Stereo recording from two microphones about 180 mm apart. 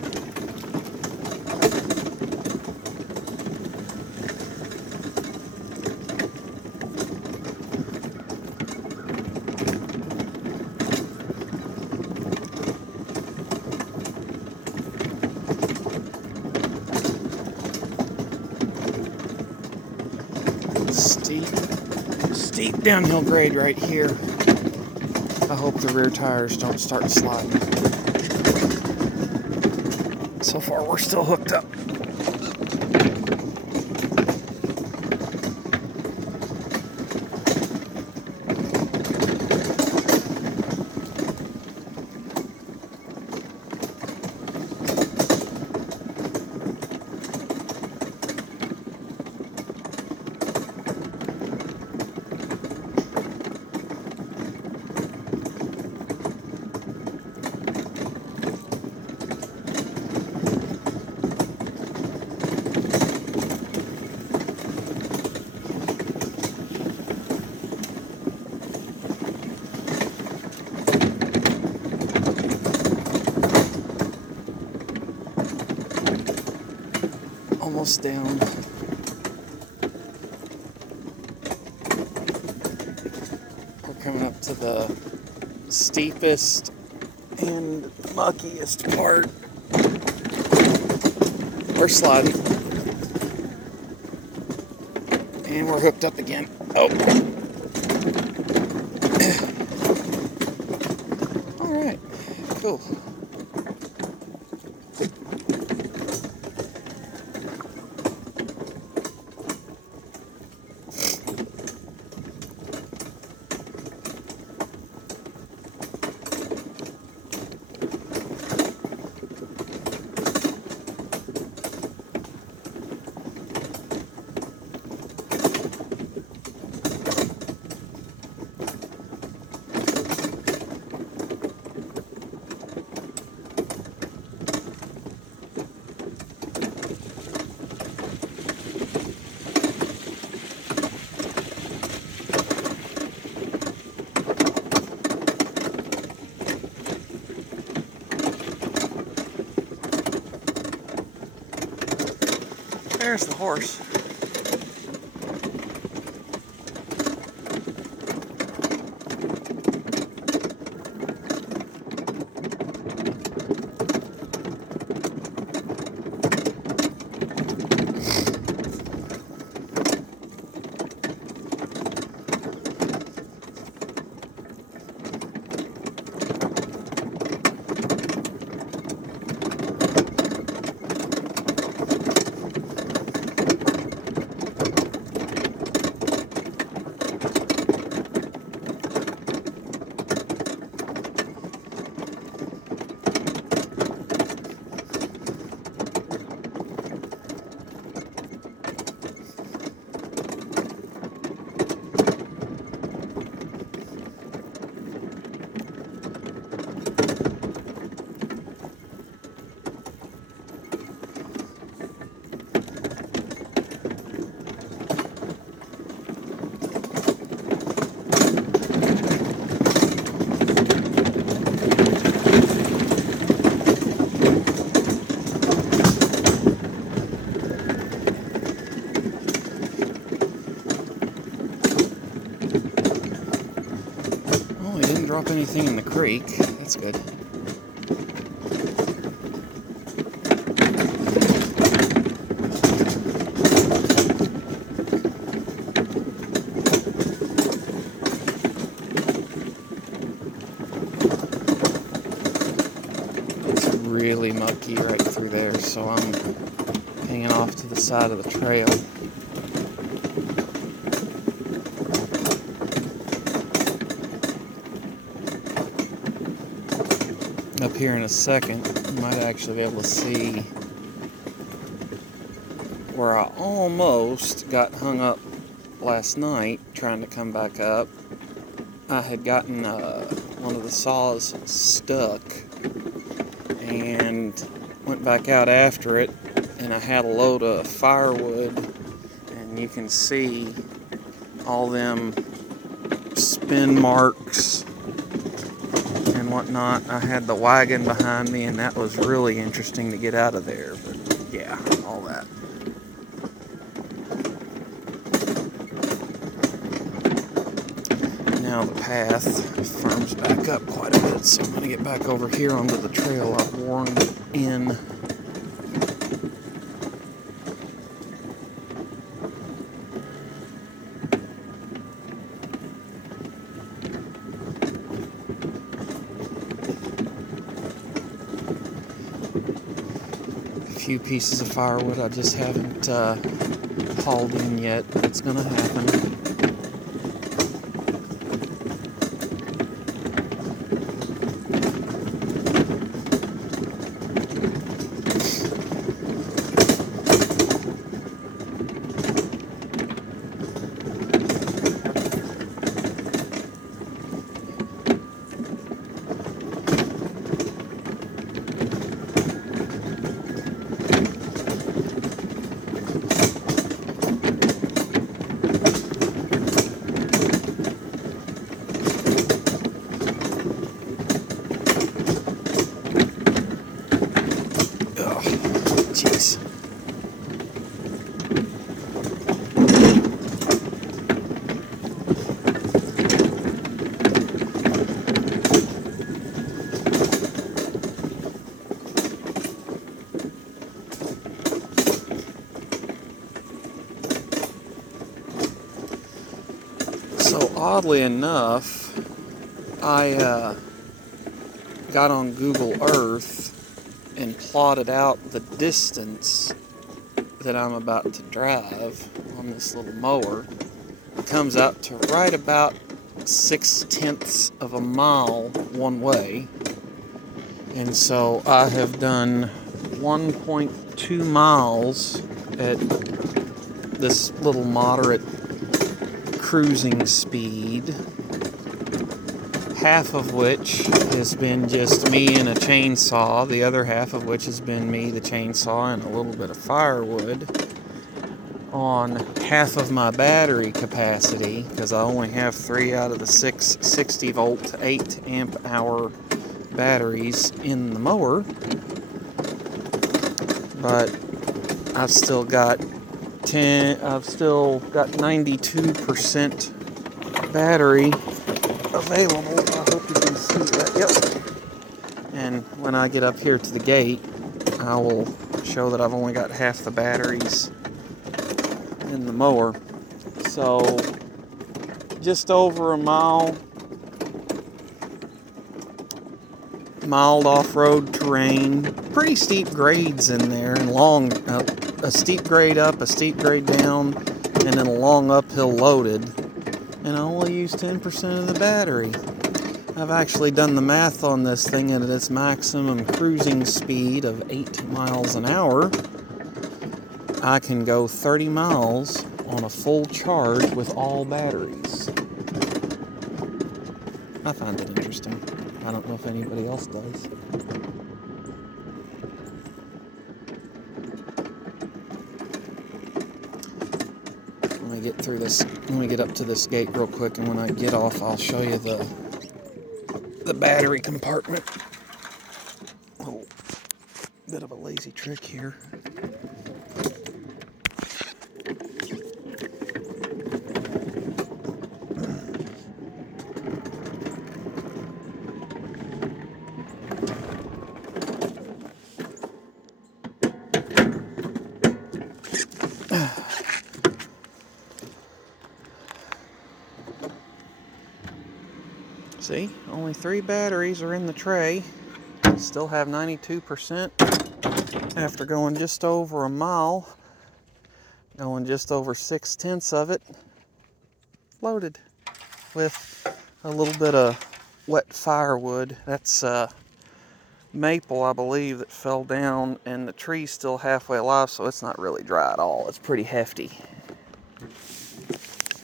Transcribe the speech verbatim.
Steep, steep downhill grade right here. I hope the rear tires don't start sliding. So far, we're still hooked up. Almost down. We're coming up to the steepest and muckiest part. We're sliding. And we're hooked up again. Oh. Alright. Cool. There's the horse. Drop anything in the creek. That's good. It's really mucky right through there, so I'm hanging off to the side of the trail. Up here in a second, you might actually be able to see where I almost got hung up last night trying to come back up. I had gotten uh, one of the saws stuck and went back out after it, and I had a load of firewood And you can see all them spin marks and whatnot. I had the wagon behind me, and that was really interesting to get out of there. But yeah, all that. Now the path firms back up quite a bit, so I'm going to get back over here onto the trail I've worn in. A few pieces of firewood I just haven't uh, hauled in yet, but it's going to happen. Oddly enough, I uh, got on Google Earth and plotted out the distance that I'm about to drive on this little mower. It comes out to right about six tenths of a mile one way. And so I have done one point two miles at this little moderate cruising speed, half of which has been just me and a chainsaw, the other half of which has been me, the chainsaw, and a little bit of firewood on half of my battery capacity, because I only have three out of the six sixty volt eight amp hour batteries in the mower, but I've still got ten, I've still got ninety-two percent battery available. I hope you can see that. Yep. And when I get up here to the gate, I will show that I've only got half the batteries in the mower. So just over a mile, mild off-road terrain, pretty steep grades in there, and long, uh, a steep grade up, a steep grade down, and then a long uphill loaded, and I only use ten percent of the battery. I've actually done the math on this thing at its maximum cruising speed of eight miles an hour. I can go thirty miles on a full charge with all batteries. I find it interesting. I don't know if anybody else does. Let me get through this, let me get up to this gate real quick, and when I get off, I'll show you the the battery compartment. A little bit of a lazy trick here. See, only three batteries are in the tray. Still have ninety-two percent after going just over a mile, going just over six tenths of it loaded with a little bit of wet firewood. That's uh, maple, I believe, that fell down, and the tree's still halfway alive, so it's not really dry at all. It's pretty hefty.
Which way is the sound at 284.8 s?
40° left (ahead or behind).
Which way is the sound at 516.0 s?
30° left (ahead or behind).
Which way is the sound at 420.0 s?
15° right (ahead or behind).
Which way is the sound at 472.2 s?
40° left (ahead or behind).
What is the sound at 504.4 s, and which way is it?
Speech, 35° left (ahead or behind).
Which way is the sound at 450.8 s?
20° left (ahead or behind).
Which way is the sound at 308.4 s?
20° left (ahead or behind).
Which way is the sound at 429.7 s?
25° left (ahead or behind).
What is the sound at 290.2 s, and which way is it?
Speech, 20° right (ahead or behind).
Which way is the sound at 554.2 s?
20° right (ahead or behind).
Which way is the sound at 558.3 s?
15° left (ahead or behind).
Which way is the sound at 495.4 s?
30° left (ahead or behind).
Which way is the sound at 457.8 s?
10° left (ahead or behind).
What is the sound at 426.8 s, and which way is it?
Speech, 40° left (ahead or behind).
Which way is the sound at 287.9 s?
40° left (ahead or behind).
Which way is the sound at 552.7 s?
10° left (ahead or behind).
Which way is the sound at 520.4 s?
35° left (ahead or behind).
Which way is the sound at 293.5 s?
25° left (ahead or behind).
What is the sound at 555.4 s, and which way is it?
Speech, 20° left (ahead or behind).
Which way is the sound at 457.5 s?
10° right (ahead or behind).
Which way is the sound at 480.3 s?
20° left (ahead or behind).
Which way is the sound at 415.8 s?
30° left (ahead or behind).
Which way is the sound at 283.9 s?
40° left (ahead or behind).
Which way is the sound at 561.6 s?
10° left (ahead or behind).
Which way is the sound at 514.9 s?
25° left (ahead or behind).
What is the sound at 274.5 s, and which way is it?
Speech, 35° left (ahead or behind).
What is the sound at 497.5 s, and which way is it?
Speech, 25° left (ahead or behind).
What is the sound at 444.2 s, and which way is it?
Speech, 25° left (ahead or behind).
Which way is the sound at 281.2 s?
75° left (ahead or behind).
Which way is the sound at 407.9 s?
35° left (ahead or behind).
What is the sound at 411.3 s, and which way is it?
Speech, 30° left (ahead or behind).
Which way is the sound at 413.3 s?
55° left (ahead or behind).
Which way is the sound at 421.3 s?
30° left (ahead or behind).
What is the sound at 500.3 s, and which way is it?
Speech, 55° left (ahead or behind).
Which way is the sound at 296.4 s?
5° left (ahead or behind).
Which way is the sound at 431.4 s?
30° left (ahead or behind).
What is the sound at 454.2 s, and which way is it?
Speech, 15° right (ahead or behind).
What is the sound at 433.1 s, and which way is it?
Speech, 25° left (ahead or behind).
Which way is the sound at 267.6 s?
35° left (ahead or behind).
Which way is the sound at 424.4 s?
20° left (ahead or behind).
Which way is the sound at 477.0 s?
15° left (ahead or behind).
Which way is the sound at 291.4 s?
20° left (ahead or behind).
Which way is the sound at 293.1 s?
50° left (ahead or behind).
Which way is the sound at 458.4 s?
10° right (ahead or behind).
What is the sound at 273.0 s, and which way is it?
Speech, 40° left (ahead or behind).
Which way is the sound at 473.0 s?
35° left (ahead or behind).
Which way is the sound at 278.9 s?
30° left (ahead or behind).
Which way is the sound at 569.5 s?
10° left (ahead or behind).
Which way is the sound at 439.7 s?
25° left (ahead or behind).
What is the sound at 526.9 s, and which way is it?
Vehicle, 40° right (ahead or behind).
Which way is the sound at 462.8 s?
20° left (ahead or behind).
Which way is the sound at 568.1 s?
5° right (ahead or behind).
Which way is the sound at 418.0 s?
30° left (ahead or behind).